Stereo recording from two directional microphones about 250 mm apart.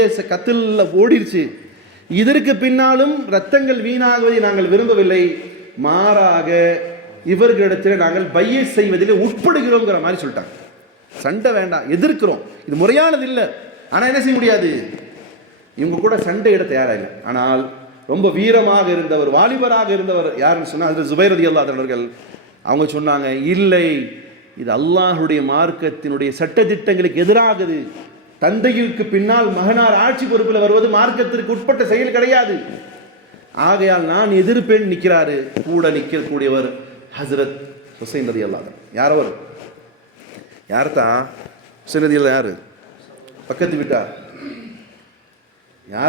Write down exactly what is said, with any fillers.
கத்தில ஓடிடுச்சு. இதற்கு பின்னாலும் ரத்தங்கள் வீணாகுவதை நாங்கள் விரும்பவில்லை, மாறாக இவர்களிடத்தில் நாங்கள் பைய செய்வதில் உட்படுகிறோங்கிற மாதிரி சொல்லிட்டாங்க. சண்டை வேண்டாம், எதிர்க்கிறோம், இது முறையானது இல்லை, ஆனால் என்ன செய்ய முடியாது, இவங்க கூட சண்டை இட தயாராக இல்லை. ஆனால் ரொம்ப வீரமாக இருந்தவர், வாலிபராக இருந்தவர் யாருன்னு சொன்னால் அது ஜுபைர் ரலியல்லாஹு அவர்கள். அவங்க சொன்னாங்க, இல்லை, இது அல்லாஹ்வுடைய மார்க்கத்தினுடைய சட்டதிட்டங்களுக்கு எதிராகுது. தந்தைக்கு பின்னால் மகனார் ஆட்சி பொறுப்பில் வருவது மார்க்கத்திற்கு உட்பட்ட செயல் கிடையாது. ஆகையால் நான் எதிர்ப்பேன் நிற்கிறாரு. கூட நிற்கக்கூடியவர் ஹஸ்ரத் ஹுசைன் ரலியல்லாஹு அன்ஹு. யார் அவர்? யார்தான்? ஹுசைன் ரலியல்லாஹு யாரு? பக்கத்து வீட்டார். யார்?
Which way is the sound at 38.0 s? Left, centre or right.
Right.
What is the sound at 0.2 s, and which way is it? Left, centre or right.
A man's voice, right.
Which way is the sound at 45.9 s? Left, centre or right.
Right.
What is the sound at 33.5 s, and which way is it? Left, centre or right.
A man's voice, right.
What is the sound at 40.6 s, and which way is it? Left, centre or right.
A man's voice, right.